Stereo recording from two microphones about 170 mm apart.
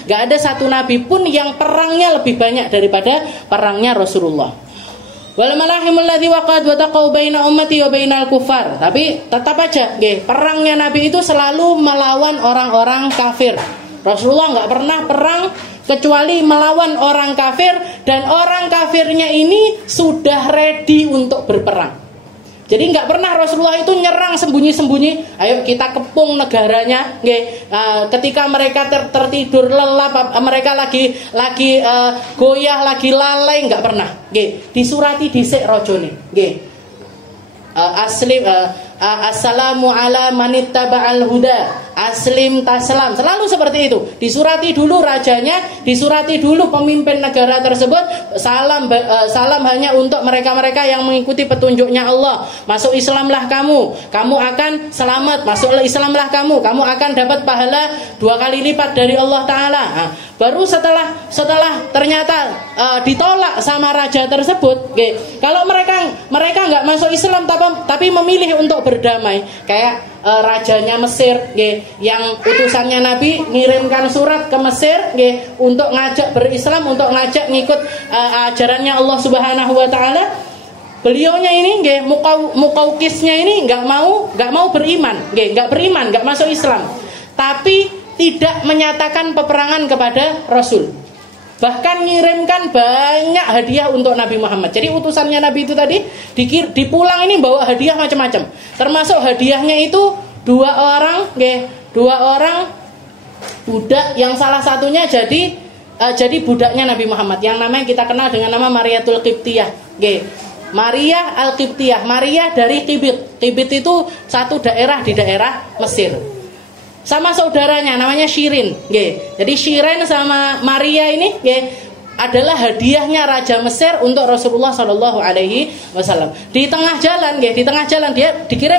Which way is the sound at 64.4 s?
35° right (ahead or behind).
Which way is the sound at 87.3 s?
45° right (ahead or behind).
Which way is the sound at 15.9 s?
30° right (ahead or behind).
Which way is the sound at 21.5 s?
40° right (ahead or behind).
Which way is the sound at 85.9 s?
45° right (ahead or behind).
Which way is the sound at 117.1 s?
40° right (ahead or behind).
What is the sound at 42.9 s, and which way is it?
A woman's voice, 40° right (ahead or behind).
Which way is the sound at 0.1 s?
45° right (ahead or behind).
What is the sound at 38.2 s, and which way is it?
A woman's voice, 50° right (ahead or behind).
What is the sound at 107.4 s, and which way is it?
A woman's voice, 45° right (ahead or behind).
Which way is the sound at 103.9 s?
45° right (ahead or behind).